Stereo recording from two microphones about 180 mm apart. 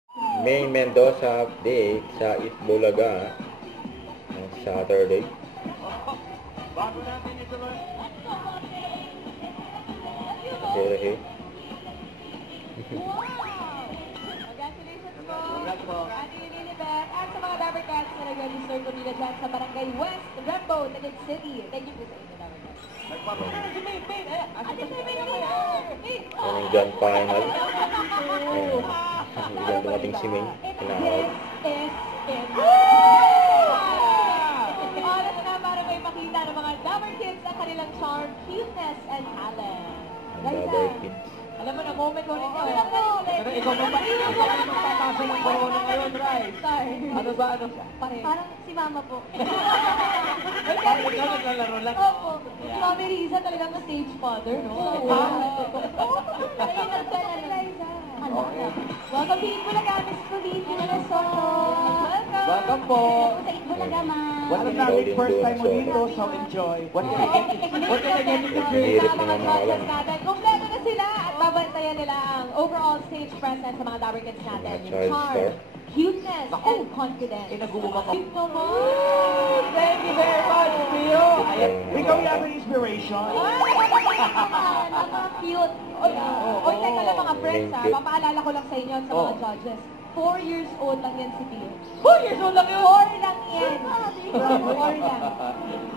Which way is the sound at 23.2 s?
20° left (ahead or behind).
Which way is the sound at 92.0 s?
25° left (ahead or behind).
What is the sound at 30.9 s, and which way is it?
Music, 20° left (ahead or behind).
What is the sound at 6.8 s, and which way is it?
Speech, 20° left (ahead or behind).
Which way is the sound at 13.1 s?
20° left (ahead or behind).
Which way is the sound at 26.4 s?
20° left (ahead or behind).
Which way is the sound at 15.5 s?
25° left (ahead or behind).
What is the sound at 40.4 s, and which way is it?
Speech, 25° left (ahead or behind).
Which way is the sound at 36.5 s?
20° left (ahead or behind).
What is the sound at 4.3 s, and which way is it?
Speech, 25° left (ahead or behind).